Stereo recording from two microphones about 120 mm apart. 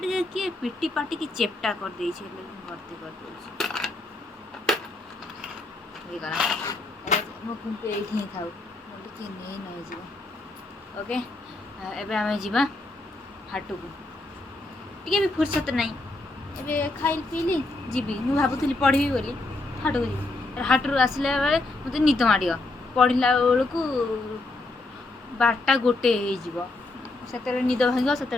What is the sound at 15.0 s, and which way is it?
A woman's voice, centre (ahead or behind).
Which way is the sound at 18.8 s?
Centre (ahead or behind).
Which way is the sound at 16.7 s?
15° left (ahead or behind).